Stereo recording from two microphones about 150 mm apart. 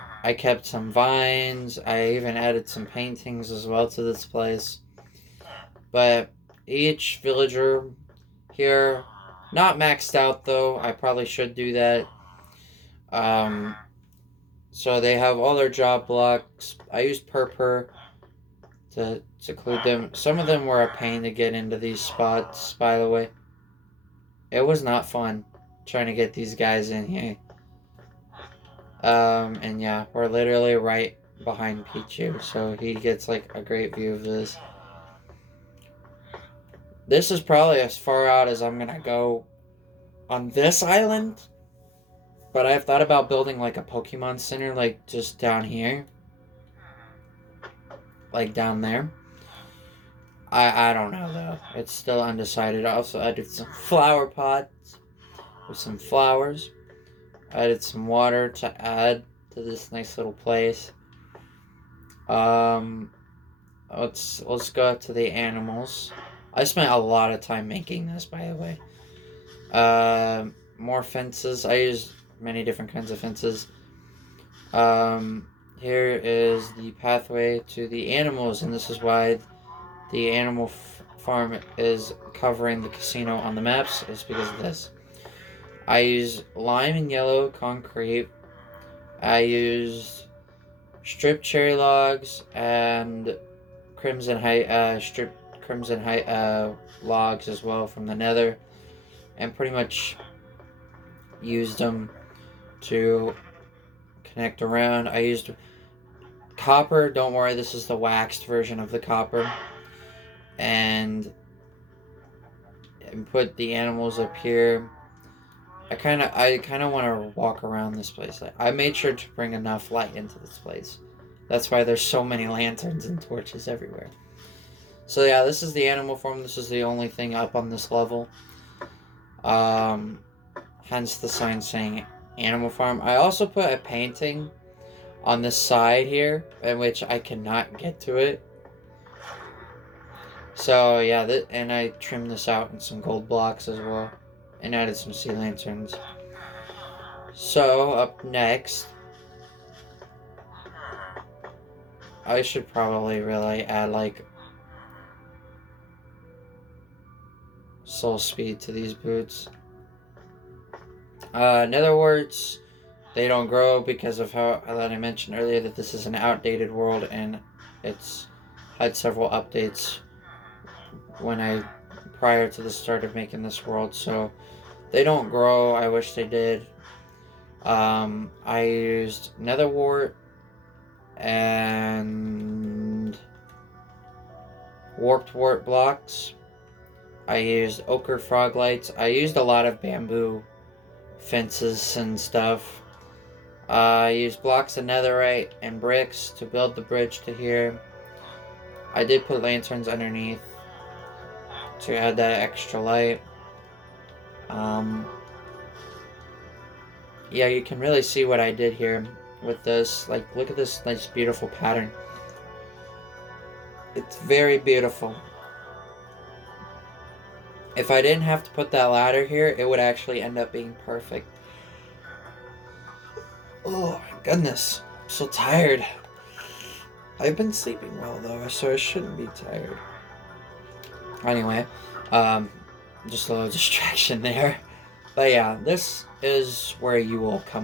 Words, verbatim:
I kept some vines. I even added some paintings as well to this place. But each villager here, not maxed out though. I probably should do that. Um, so they have all their job blocks. I used Purpur to seclude them. Some of them were a pain to get into these spots, by the way. It was not fun trying to get these guys in here. Um, and yeah, we're literally right behind Pichu, so he gets like a great view of this. This is probably as far out as I'm gonna go on this island. But I've thought about building like a Pokemon Center, like just down here. Like down there. I I don't know though. It's still undecided. Also, I did some flower pots with some flowers. I added some water to add to this nice little place. Um, let's let's go to the animals. I spent a lot of time making this, by the way. Uh, more fences. I used many different kinds of fences. Um, here is the pathway to the animals, and this is why the animal f farm is covering the casino on the maps, is because of this. I used lime and yellow concrete. I used stripped cherry logs and crimson height, uh, stripped crimson height uh, logs as well from the nether, and pretty much used them to connect around. I used copper. Don't worry, this is the waxed version of the copper, and, and put the animals up here. I kind of I kind of want to walk around this place. I made sure to bring enough light into this place. That's why there's so many lanterns and torches everywhere. So yeah, this is the animal farm. This is the only thing up on this level. Um, hence the sign saying animal farm. I also put a painting on this side here, in which I cannot get to it. So yeah, th and I trimmed this out in some gold blocks as well. And added some sea lanterns. So, up next, I should probably really add, like, soul speed to these boots. Uh, nether warts, they don't grow because of how that I mentioned earlier that this is an outdated world and it's had several updates when I, prior to the start of making this world, so they don't grow. I wish they did. Um, I used nether wart and warped wart blocks. I used ochre frog lights. I used a lot of bamboo fences and stuff. Uh, I used blocks of netherite and bricks to build the bridge to here. I did put lanterns underneath to add that extra light. Um, yeah, you can really see what I did here with this. Like, look at this nice, beautiful pattern. It's very beautiful. If I didn't have to put that ladder here, it would actually end up being perfect. Oh my goodness, I'm so tired. I've been sleeping well though, so I shouldn't be tired. Anyway, um, just a little distraction there. But yeah, this is where you will come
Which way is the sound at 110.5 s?
45° left (ahead or behind).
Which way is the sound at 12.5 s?
45° left (ahead or behind).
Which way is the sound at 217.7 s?
45° left (ahead or behind).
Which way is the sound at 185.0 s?
50° left (ahead or behind).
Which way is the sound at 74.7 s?
45° left (ahead or behind).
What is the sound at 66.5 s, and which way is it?
Speech, 45° left (ahead or behind).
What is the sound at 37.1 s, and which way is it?
Speech, 45° left (ahead or behind).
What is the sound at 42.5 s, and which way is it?
Speech, 45° left (ahead or behind).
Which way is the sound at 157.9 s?
45° left (ahead or behind).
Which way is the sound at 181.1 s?
45° left (ahead or behind).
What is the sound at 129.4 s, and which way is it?
Speech, 45° left (ahead or behind).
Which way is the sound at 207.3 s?
45° left (ahead or behind).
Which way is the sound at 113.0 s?
45° left (ahead or behind).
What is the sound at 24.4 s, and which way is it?
Speech, 45° left (ahead or behind).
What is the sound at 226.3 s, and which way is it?
Music, 45° left (ahead or behind).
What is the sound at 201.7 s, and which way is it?
Speech, 45° left (ahead or behind).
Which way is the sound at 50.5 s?
45° left (ahead or behind).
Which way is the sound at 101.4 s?
45° left (ahead or behind).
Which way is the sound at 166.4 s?
50° left (ahead or behind).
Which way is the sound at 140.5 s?
45° left (ahead or behind).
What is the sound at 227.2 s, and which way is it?
Speech, 45° left (ahead or behind).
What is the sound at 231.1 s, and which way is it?
Speech, 45° left (ahead or behind).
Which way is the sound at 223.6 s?
45° left (ahead or behind).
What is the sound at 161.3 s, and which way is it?
Speech, 45° left (ahead or behind).